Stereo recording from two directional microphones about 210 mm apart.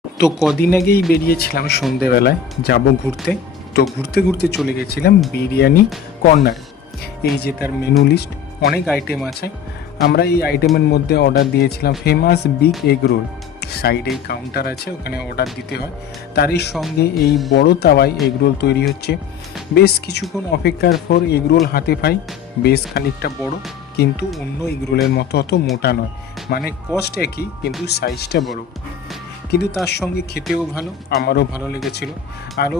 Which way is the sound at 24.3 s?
Centre (ahead or behind).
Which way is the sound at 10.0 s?
50° left (ahead or behind).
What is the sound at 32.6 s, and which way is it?
Speech, 50° left (ahead or behind).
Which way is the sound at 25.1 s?
50° left (ahead or behind).